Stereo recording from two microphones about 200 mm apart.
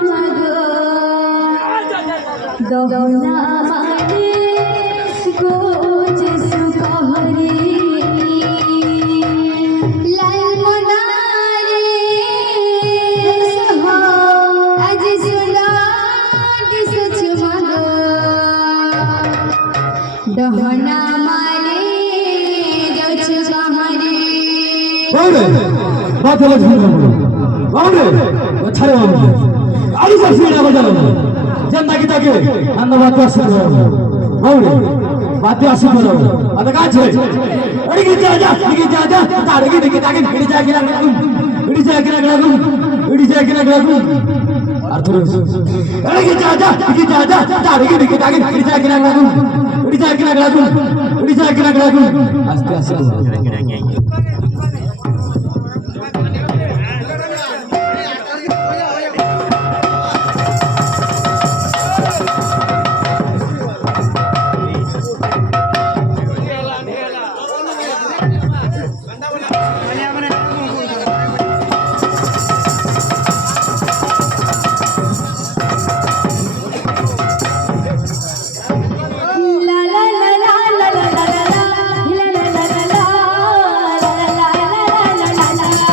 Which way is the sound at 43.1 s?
30° right (ahead or behind).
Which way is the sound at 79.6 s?
30° right (ahead or behind).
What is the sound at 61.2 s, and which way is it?
Music, 5° left (ahead or behind).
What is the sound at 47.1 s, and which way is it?
Speech, 25° right (ahead or behind).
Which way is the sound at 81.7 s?
30° right (ahead or behind).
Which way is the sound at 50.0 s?
Centre (ahead or behind).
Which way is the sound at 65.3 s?
5° left (ahead or behind).